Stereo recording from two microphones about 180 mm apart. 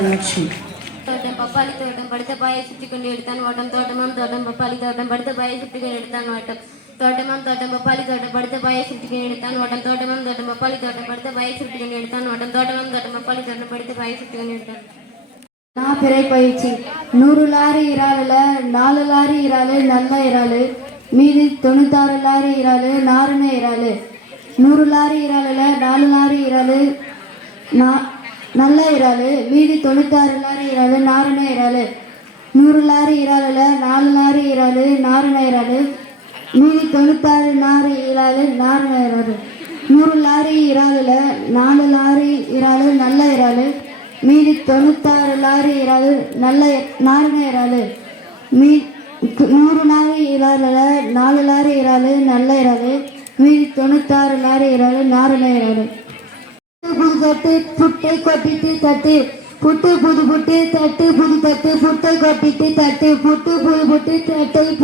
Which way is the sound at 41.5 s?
40° left (ahead or behind).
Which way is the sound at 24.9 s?
35° left (ahead or behind).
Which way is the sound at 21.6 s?
35° left (ahead or behind).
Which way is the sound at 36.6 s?
35° left (ahead or behind).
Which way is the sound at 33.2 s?
40° left (ahead or behind).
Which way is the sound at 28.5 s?
35° left (ahead or behind).